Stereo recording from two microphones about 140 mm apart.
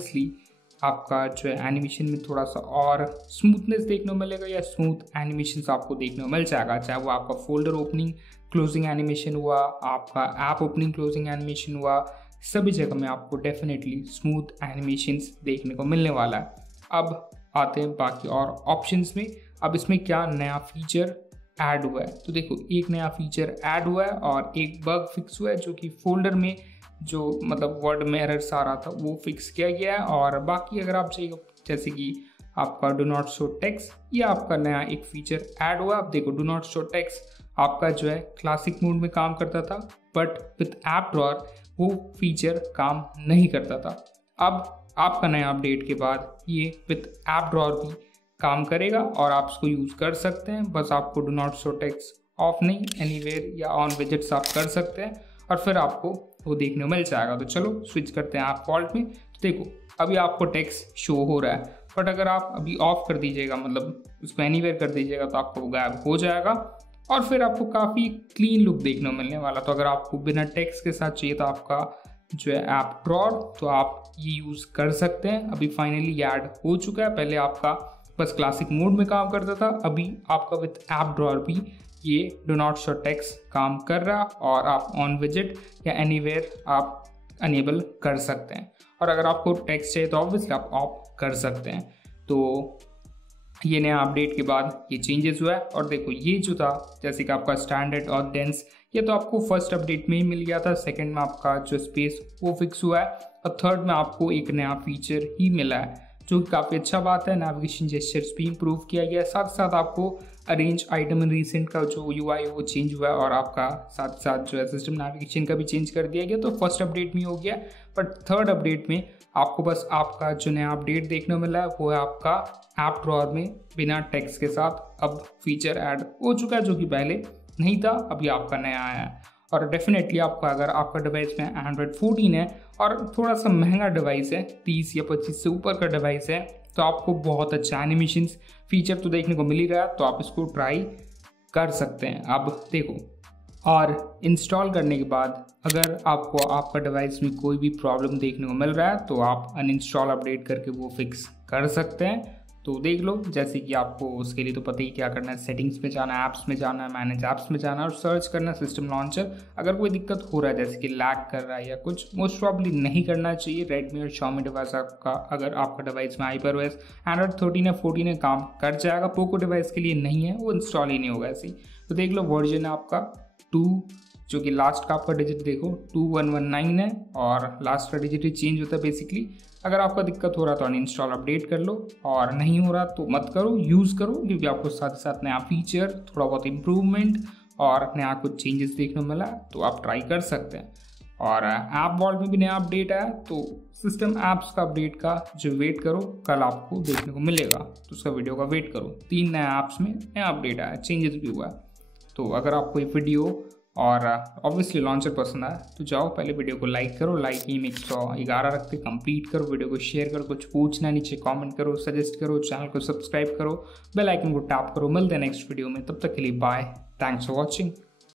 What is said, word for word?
इसलिए आपका जो है एनिमेशन में थोड़ा सा और स्मूथनेस देखने को मिलेगा या स्मूथ एनिमेशंस आपको देखने को मिल जाएगा, चाहे वो आपका फोल्डर ओपनिंग क्लोजिंग एनिमेशन हुआ, आपका ऐप ओपनिंग क्लोजिंग एनिमेशन हुआ, सभी जगह में आपको डेफिनेटली स्मूथ एनिमेशंस देखने को मिलने वाला है। अब आते हैं बाकी और ऑप्शंस में। अब इसमें क्या नया फीचर ऐड हुआ है, तो देखो एक नया फीचर ऐड हुआ है और एक बग फिक्स हुआ है, जो कि फोल्डर में जो मतलब वर्ड में एरर्स आ रहा था वो फिक्स किया गया है। और बाकी अगर आप चाहिए जैसे कि आपका डू नॉट शो टेक्स्ट, या आपका नया एक फीचर ऐड हुआ। अब देखो डू नॉट शो टेक्स्ट आपका जो है क्लासिक मोड में काम करता था, बट विथ ऐप ड्रॉअर वो फीचर काम नहीं करता था। अब आपका नया अपडेट के बाद ये विथ ऐप ड्रॉअर भी काम करेगा और आप इसको यूज़ कर सकते हैं। बस आपको do not show text of नहीं, एनीवेयर या ऑन विजेट्स आप कर सकते हैं और फिर आपको वो देखने को मिल जाएगा। तो चलो स्विच करते हैं ऐप वॉल्ट में। तो देखो अभी आपको टेक्स्ट शो हो रहा है, बट अगर आप अभी ऑफ कर दीजिएगा, मतलब उसको एनीवेयर कर दीजिएगा, तो आपको गायब हो जाएगा और फिर आपको काफ़ी क्लीन लुक देखने को मिलने वाला। तो अगर आपको बिना टेक्स्ट के साथ चाहिए था आपका जो है ऐप ड्रॉअर, तो आप ये यूज़ कर सकते हैं। अभी फाइनली ऐड हो चुका है। पहले आपका बस क्लासिक मोड में काम करता था, अभी आपका विथ ऐप ड्रॉअर भी ये डू नॉट शो टेक्स्ट काम कर रहा और आप ऑन विजेट या एनीवेयर आप अनेबल कर सकते हैं। और अगर आपको टेक्स्ट चाहिए तो ऑब्वियसली आप ऑफ कर सकते हैं। तो ये नया अपडेट के बाद ये चेंजेस हुआ है। और देखो ये जो था जैसे कि आपका स्टैंडर्ड और डेंस, ये तो आपको फर्स्ट अपडेट में ही मिल गया था। सेकंड में आपका जो स्पेस वो फिक्स हुआ है और थर्ड में आपको एक नया फीचर ही मिला है, जो कि काफ़ी अच्छा बात है। नेविगेशन जेस्चर्स भी इम्प्रूव किया गया है, साथ साथ आपको अरेंज आइटम इन रिसेंट का जो यूआई वो चेंज हुआ है और आपका साथ साथ जो है सिस्टम नेविगेशन का भी चेंज कर दिया गया। तो फर्स्ट अपडेट में हो गया, बट थर्ड अपडेट में आपको बस आपका जो नया अपडेट देखने को मिला है वो है आपका ऐप ड्रॉअर में बिना टेक्स्ट के साथ अब फीचर ऐड हो चुका है, जो कि पहले नहीं था, अभी आपका नया आया है। और डेफिनेटली आपका अगर आपका डिवाइस में एंड्रॉयड फोर्टीन है और थोड़ा सा महंगा डिवाइस है, तीस या पच्चीस से ऊपर का डिवाइस है, तो आपको बहुत अच्छा एनिमेशंस फीचर तो देखने को मिल ही रहा है, तो आप इसको ट्राई कर सकते हैं। अब देखो, और इंस्टॉल करने के बाद अगर आपको आपका डिवाइस में कोई भी प्रॉब्लम देखने को मिल रहा है तो आप अनइंस्टॉल अपडेट करके वो फिक्स कर सकते हैं। तो देख लो, जैसे कि आपको उसके लिए तो पता ही क्या करना है, सेटिंग्स में जाना है, ऐप्स में जाना है, मैनेज ऐप्स में जाना है और सर्च करना है सिस्टम लॉन्चर। अगर कोई दिक्कत हो रहा है जैसे कि लैग कर रहा है या कुछ, मोस्ट प्रॉब्ली नहीं करना चाहिए। रेडमी और Xiaomi डिवाइस आपका अगर आपका डिवाइस में HyperOS एंड्रॉयड थर्टीन या फोर्टीन है काम कर जाएगा। पोको डिवाइस के लिए नहीं है, वो इंस्टॉल ही नहीं होगा ऐसे ही। तो देख लो वर्जन है आपका टू, जो कि लास्ट का आपका डिजिट देखो टू वन वन नाइन है और लास्ट का डिजिट ही चेंज होता है बेसिकली। अगर आपका दिक्कत हो रहा तो अनइंस्टॉल अपडेट कर लो और नहीं हो रहा तो मत करो, यूज़ करो, क्योंकि आपको साथ साथ नया फीचर, थोड़ा बहुत इम्प्रूवमेंट और नया कुछ चेंजेस देखने को मिला, तो आप ट्राई कर सकते हैं। और ऐप वॉल्ट में भी नया अपडेट आया, तो सिस्टम ऐप्स का अपडेट का जो वेट करो, कल आपको देखने को मिलेगा, तो उसका वीडियो का वेट करो। तीन नए ऐप्स में नया अपडेट आया, चेंजेस भी हुआ है। तो अगर आपको ये वीडियो और ऑब्वियसली लॉन्चर पसंद आया तो जाओ पहले वीडियो को लाइक करो, लाइक ही में एक सौ ग्यारह रखते कंप्लीट करो, वीडियो को शेयर करो, कुछ पूछना नीचे कमेंट करो, सजेस्ट करो, चैनल को सब्सक्राइब करो, बेल आइकन को टैप करो। मिलते हैं नेक्स्ट वीडियो में, तब तक के लिए बाय, थैंक्स फॉर वॉचिंग।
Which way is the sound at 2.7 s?
Centre (ahead or behind).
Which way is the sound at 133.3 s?
20° left (ahead or behind).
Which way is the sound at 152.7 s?
Centre (ahead or behind).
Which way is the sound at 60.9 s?
Centre (ahead or behind).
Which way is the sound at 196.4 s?
Centre (ahead or behind).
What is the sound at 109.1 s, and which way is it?
Speech, 5° left (ahead or behind).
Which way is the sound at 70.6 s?
15° left (ahead or behind).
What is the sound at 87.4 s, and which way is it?
Speech, centre (ahead or behind).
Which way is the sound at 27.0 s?
15° left (ahead or behind).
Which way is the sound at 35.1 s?
15° left (ahead or behind).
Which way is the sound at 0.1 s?
5° left (ahead or behind).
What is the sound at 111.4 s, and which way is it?
Speech, 15° left (ahead or behind).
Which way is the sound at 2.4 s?
15° left (ahead or behind).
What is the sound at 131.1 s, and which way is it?
Speech, 10° left (ahead or behind).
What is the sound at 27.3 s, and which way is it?
Speech, centre (ahead or behind).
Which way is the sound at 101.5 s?
15° left (ahead or behind).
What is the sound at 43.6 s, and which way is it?
Speech, centre (ahead or behind).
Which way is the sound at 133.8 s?
5° left (ahead or behind).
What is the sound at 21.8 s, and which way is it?
Speech, centre (ahead or behind).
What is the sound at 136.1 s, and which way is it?
Speech, 10° left (ahead or behind).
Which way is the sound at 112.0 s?
Centre (ahead or behind).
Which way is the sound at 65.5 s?
Centre (ahead or behind).